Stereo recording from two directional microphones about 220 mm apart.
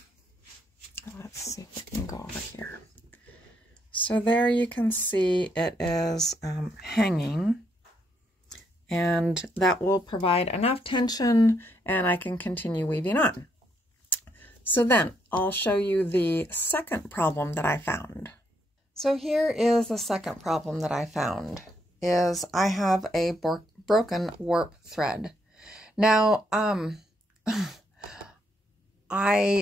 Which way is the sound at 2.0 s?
15° left (ahead or behind).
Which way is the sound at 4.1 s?
5° left (ahead or behind).